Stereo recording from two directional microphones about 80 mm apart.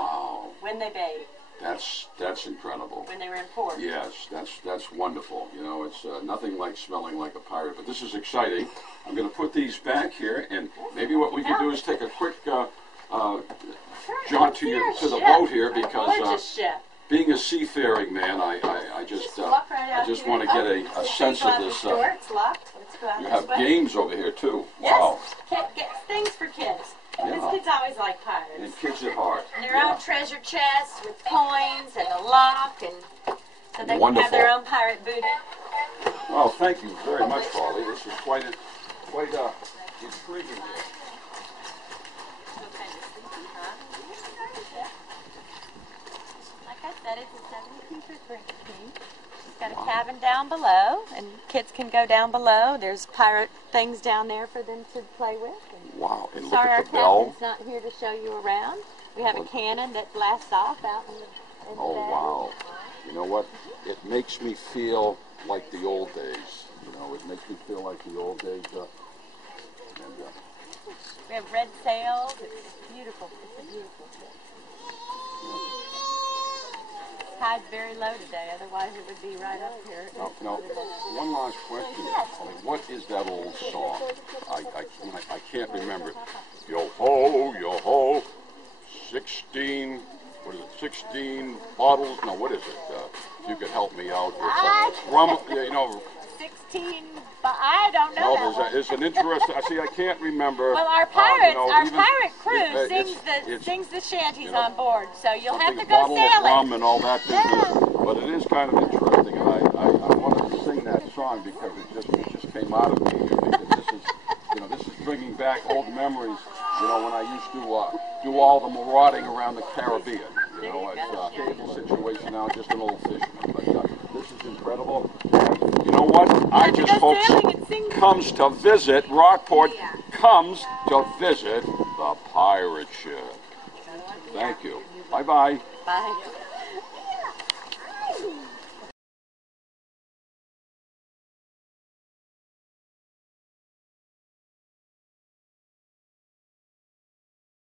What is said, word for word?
Wow. When they bathe. That's that's incredible. When they were in port. Yes, that's that's wonderful. You know, it's uh, nothing like smelling like a pirate. But this is exciting. I'm going to put these back here, and maybe what we can do is take a quick uh, uh, jaunt to your to the boat here, because uh, being a seafaring man, I I, I just uh, I just want to get a, a sense of this. Uh, it's locked. Let's go out. You have games over here too. Wow. Yes. Get things for kids. Yeah. Because kids always like pirates. And kids at heart. And their yeah. own treasure chests with coins and a lock, and so they Wonderful. can have their own pirate booty. Well, thank you very much, Polly. This is quite a, quite uh, intriguing here. Like I said, it's a seventeen-foot drinking. It's got a wow. cabin down below, and kids can go down below. There's pirate things down there for them to play with. Wow, and look Sorry, at the bell. Sorry, our captain's not here to show you around. We have a cannon that blasts off out in the, in oh, the wow. You know what? It makes me feel like the old days. You know, it makes me feel like the old days. Uh, and, uh, we have red sails. It's beautiful. It's a beautiful ship. The tide's very low today, otherwise it would be right up here. No, no. One last question. What is that old song? I, I, I can't remember it. Yo ho, yo ho, sixteen, what is it, sixteen bottles? No, what is it? Uh, if you could help me out with uh, rum, yeah, you know. sixteen, but I don't know. No, there's a, it's an interesting, I see, I can't remember. Well, our pirates, uh, you know, our even, pirate crew it, uh, sings, the, it's, sings the shanties you know, on board, so you'll have to go sailing. Rum and all that business, yeah. But it is kind of interesting, and I, I, I wanted to sing that song because it just, it just came out of me, because this is, you know, this is bringing back old memories, you know, when I used to uh, do all the marauding around the Caribbean. You know, it's a uh, stable situation now, just an old fisherman, but uh, this is incredible. You know what? I just hope someone comes to visit Rockport, comes to visit the pirate ship. Thank you. Bye-bye. Bye.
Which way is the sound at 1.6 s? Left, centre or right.
Centre.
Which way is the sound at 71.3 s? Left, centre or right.
Centre.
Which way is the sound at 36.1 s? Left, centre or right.
Centre.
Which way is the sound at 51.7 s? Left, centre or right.
Right.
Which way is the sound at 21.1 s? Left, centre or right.
Centre.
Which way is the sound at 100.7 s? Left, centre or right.
Right.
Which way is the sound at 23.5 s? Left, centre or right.
Centre.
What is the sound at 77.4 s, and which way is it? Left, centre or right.
A woman's voice, right.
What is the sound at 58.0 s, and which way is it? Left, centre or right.
Speech, right.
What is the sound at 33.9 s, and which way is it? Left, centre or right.
Speech, right.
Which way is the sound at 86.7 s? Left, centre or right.
Centre.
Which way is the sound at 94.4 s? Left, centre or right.
Centre.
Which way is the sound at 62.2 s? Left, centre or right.
Left.